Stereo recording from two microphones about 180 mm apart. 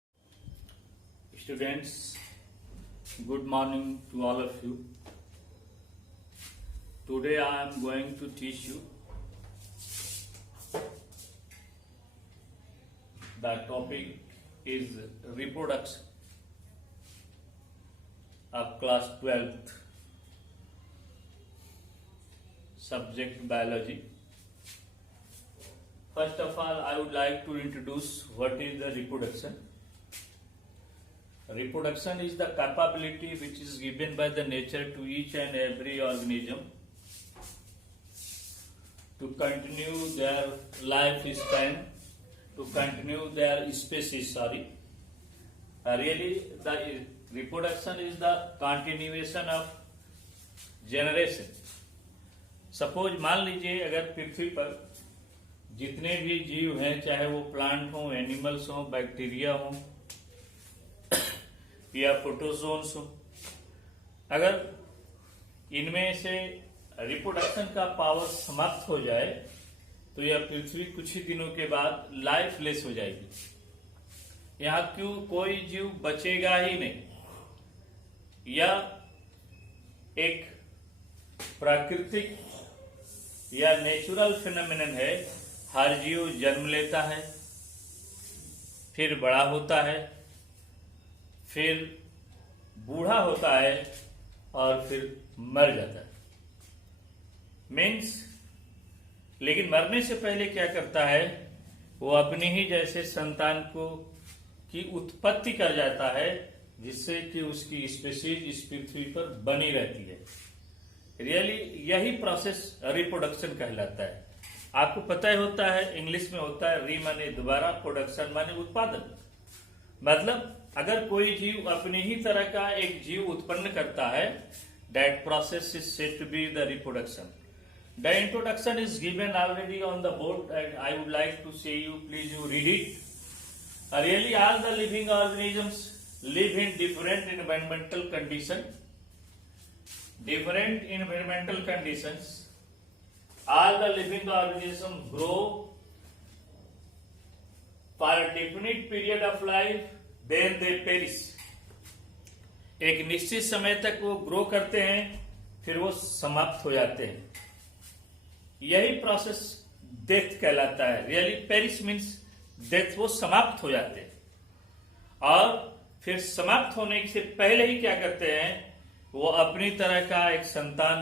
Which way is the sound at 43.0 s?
25° left (ahead or behind).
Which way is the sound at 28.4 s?
10° left (ahead or behind).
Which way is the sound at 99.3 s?
10° left (ahead or behind).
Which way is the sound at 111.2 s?
10° left (ahead or behind).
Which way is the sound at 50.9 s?
5° left (ahead or behind).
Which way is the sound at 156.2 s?
15° left (ahead or behind).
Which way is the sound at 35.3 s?
10° right (ahead or behind).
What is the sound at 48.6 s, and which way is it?
A man's voice, 10° right (ahead or behind).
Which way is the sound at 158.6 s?
20° left (ahead or behind).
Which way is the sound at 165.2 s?
Centre (ahead or behind).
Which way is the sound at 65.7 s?
Centre (ahead or behind).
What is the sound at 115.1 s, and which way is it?
A man's voice, centre (ahead or behind).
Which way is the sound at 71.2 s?
10° left (ahead or behind).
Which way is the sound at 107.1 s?
20° left (ahead or behind).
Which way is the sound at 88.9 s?
Centre (ahead or behind).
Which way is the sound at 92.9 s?
10° left (ahead or behind).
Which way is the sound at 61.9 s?
Centre (ahead or behind).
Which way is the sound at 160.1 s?
10° left (ahead or behind).